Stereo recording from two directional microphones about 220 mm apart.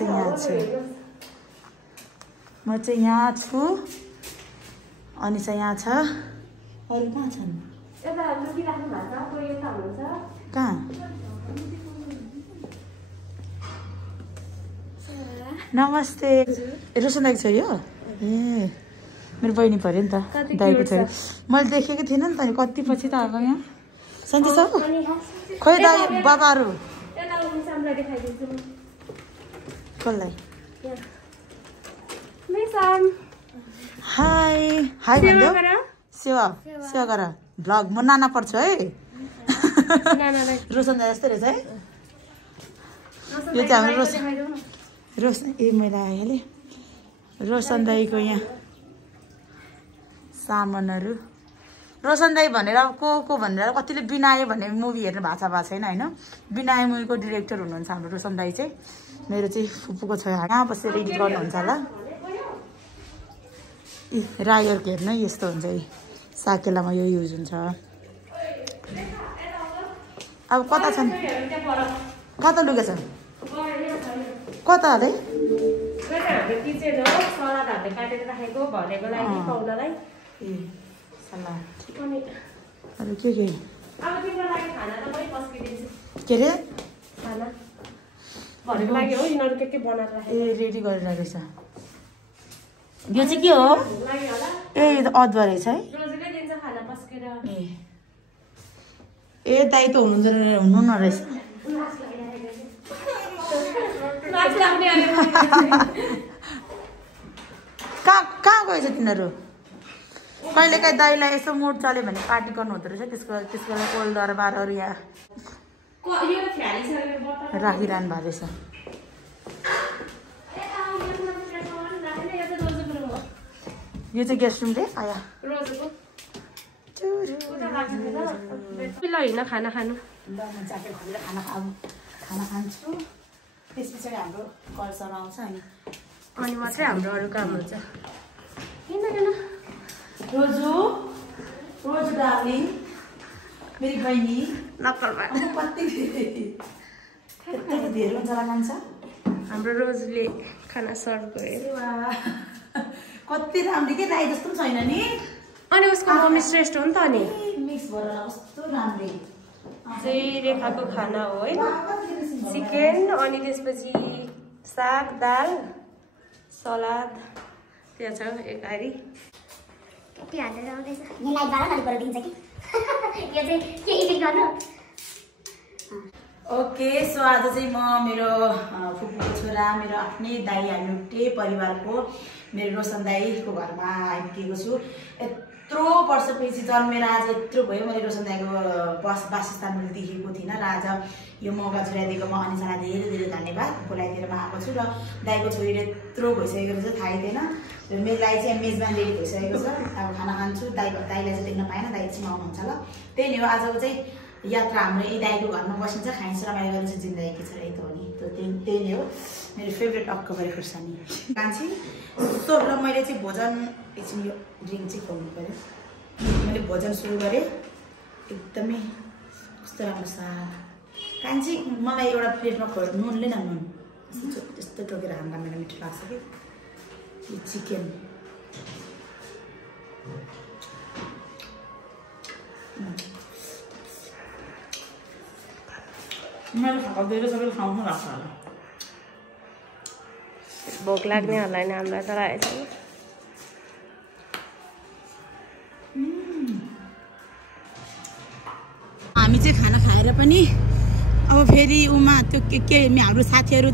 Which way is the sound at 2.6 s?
10° right (ahead or behind).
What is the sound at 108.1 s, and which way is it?
A woman's voice, 15° right (ahead or behind).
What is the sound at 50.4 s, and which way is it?
A woman's voice, 15° right (ahead or behind).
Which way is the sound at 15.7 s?
10° right (ahead or behind).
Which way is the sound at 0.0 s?
15° right (ahead or behind).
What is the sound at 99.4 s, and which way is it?
A woman's voice, 25° right (ahead or behind).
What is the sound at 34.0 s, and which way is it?
A woman's voice, 20° right (ahead or behind).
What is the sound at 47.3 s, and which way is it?
A woman's voice, 25° right (ahead or behind).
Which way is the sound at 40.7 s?
30° right (ahead or behind).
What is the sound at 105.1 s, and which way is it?
Speech, 15° right (ahead or behind).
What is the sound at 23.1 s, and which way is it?
A woman's voice, 5° right (ahead or behind).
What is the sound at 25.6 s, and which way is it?
Speech, 15° right (ahead or behind).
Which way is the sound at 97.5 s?
Centre (ahead or behind).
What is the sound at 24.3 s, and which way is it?
Speech, 30° right (ahead or behind).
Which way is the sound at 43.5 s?
15° right (ahead or behind).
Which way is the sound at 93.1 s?
5° right (ahead or behind).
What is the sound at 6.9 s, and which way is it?
A woman's voice, 35° right (ahead or behind).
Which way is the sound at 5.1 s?
15° right (ahead or behind).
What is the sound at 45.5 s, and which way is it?
A woman's voice, 35° right (ahead or behind).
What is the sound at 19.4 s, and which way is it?
A woman's voice, 5° right (ahead or behind).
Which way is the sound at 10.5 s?
15° right (ahead or behind).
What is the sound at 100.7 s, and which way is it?
A woman's voice, 10° right (ahead or behind).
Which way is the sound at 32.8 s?
Centre (ahead or behind).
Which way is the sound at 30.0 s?
15° right (ahead or behind).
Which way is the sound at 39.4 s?
15° right (ahead or behind).